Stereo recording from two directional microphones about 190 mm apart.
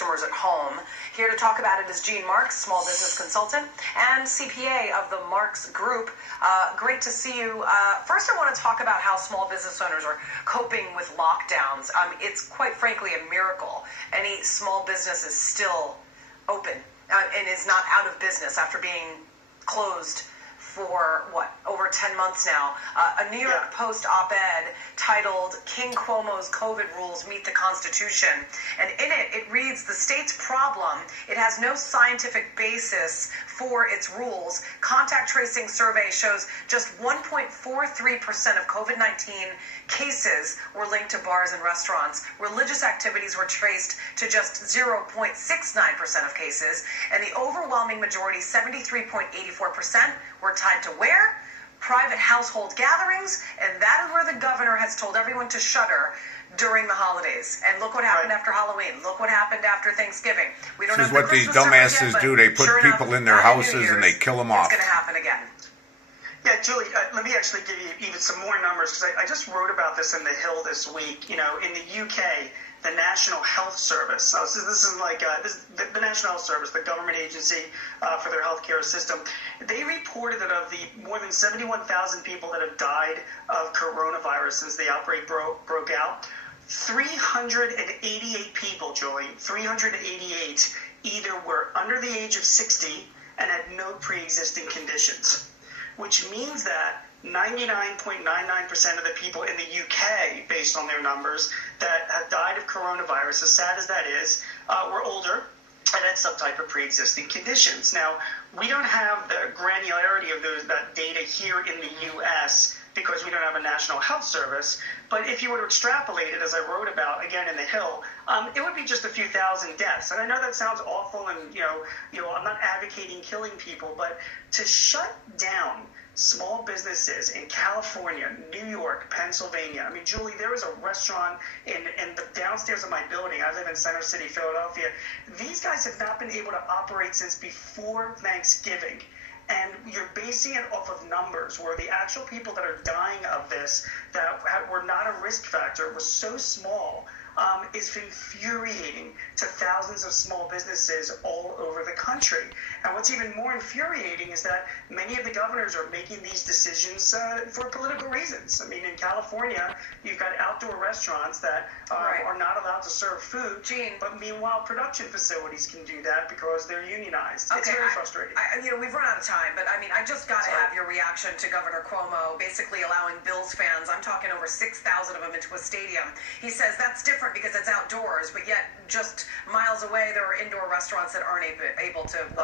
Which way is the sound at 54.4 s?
Centre (ahead or behind).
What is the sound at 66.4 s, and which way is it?
Speech, centre (ahead or behind).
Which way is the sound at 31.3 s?
Centre (ahead or behind).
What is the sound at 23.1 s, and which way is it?
Speech, 10° right (ahead or behind).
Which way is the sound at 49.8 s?
Centre (ahead or behind).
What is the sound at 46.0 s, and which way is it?
Speech, centre (ahead or behind).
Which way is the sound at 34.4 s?
Centre (ahead or behind).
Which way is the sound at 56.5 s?
Centre (ahead or behind).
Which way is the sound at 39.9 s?
Centre (ahead or behind).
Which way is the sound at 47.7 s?
Centre (ahead or behind).